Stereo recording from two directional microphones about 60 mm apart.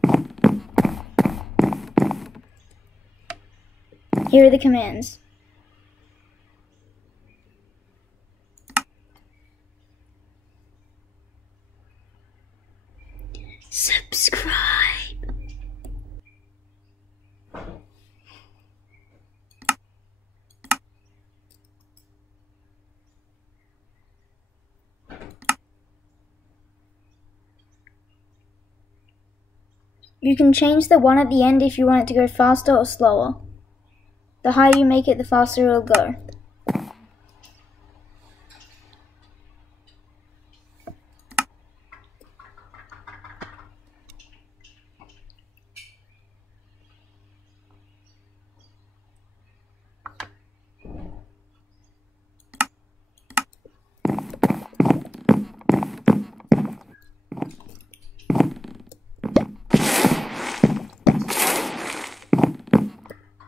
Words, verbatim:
Here are the commands. Subscribe. You can change the one at the end if you want it to go faster or slower. The higher you make it, the faster it'll go.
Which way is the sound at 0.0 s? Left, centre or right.
Centre.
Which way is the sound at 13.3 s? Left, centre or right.
Left.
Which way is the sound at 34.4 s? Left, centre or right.
Left.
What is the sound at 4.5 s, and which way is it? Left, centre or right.
A woman's voice, left.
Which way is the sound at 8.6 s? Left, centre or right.
Left.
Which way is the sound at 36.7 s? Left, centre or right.
Centre.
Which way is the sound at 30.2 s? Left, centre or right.
Left.